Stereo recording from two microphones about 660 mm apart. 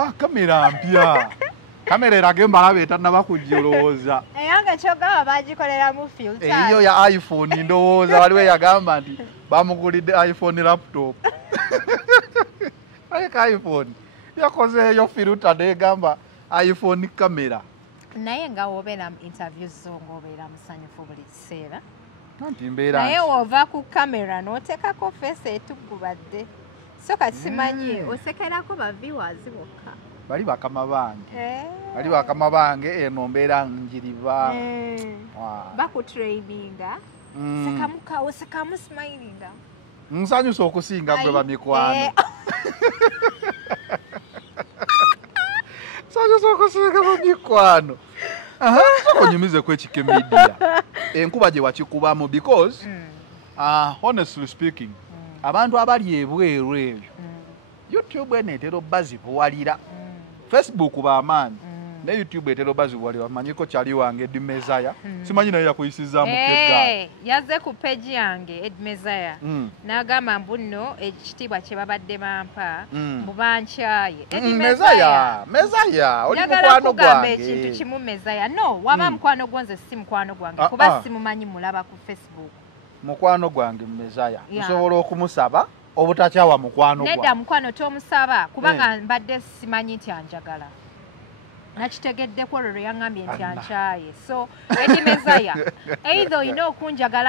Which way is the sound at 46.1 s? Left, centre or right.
Right.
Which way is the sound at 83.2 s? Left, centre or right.
Right.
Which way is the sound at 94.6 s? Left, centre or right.
Right.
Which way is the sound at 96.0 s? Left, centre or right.
Left.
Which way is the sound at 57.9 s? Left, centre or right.
Right.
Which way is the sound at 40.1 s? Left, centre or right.
Right.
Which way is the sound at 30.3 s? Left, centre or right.
Right.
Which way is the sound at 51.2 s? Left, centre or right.
Right.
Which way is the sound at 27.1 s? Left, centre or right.
Left.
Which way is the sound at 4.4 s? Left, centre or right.
Left.